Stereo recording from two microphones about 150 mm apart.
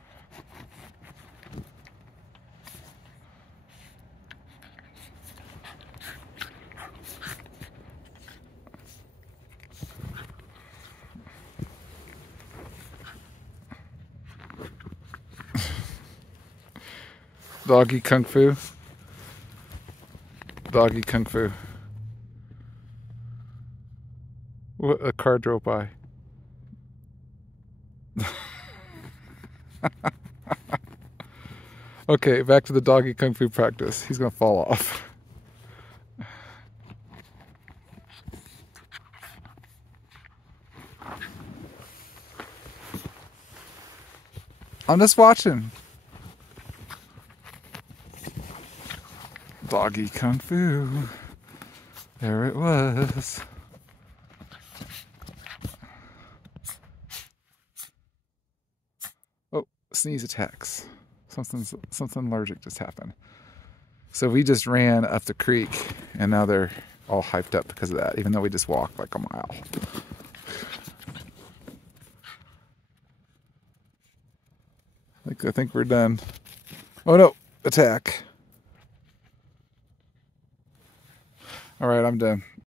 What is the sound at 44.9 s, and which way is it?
Speech, 25° left (ahead or behind).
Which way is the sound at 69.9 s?
20° left (ahead or behind).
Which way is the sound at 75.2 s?
20° left (ahead or behind).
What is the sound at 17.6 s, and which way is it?
Speech, 5° left (ahead or behind).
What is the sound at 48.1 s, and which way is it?
Boat, 60° left (ahead or behind).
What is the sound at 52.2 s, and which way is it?
Speech, 20° left (ahead or behind).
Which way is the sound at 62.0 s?
20° left (ahead or behind).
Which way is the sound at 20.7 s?
15° left (ahead or behind).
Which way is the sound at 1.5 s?
5° left (ahead or behind).